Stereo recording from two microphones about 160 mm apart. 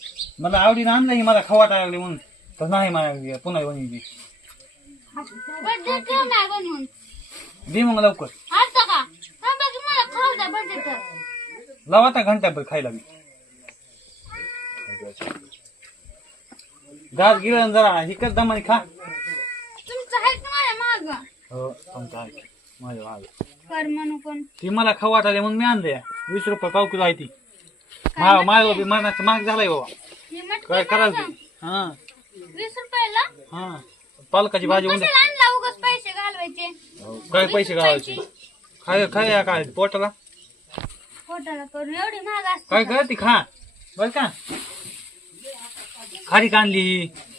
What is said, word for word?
मला आवडीनं आणलं की मला खवाटा लागले म्हणून तर नाही मला पुन्हा बनवायची दे मग लवकर लावा आता घंट्याभर खायला मी घास गिरण जरा हिकच दमाने खा हो तुमचं आहे माझ्या माग ती मला खवाट आले म्हणून मी आणले वीस रुपये पाव किलो आहे ती माझा बी मरणाचा महाग झालाय बाबा काय करायचं हा वीस रुपयाला हा पालकाची भाजी पैसे घालवायचे काय पैसे घालवायचे खाय खाय काय पोटाला पोटाला करून एवढी महाग असते काय करते खा बर का खारी आणली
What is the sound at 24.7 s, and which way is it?
Speech, centre (ahead or behind).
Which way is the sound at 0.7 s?
10° left (ahead or behind).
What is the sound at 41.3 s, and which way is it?
A woman's voice, 5° right (ahead or behind).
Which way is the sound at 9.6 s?
Centre (ahead or behind).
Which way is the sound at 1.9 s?
5° left (ahead or behind).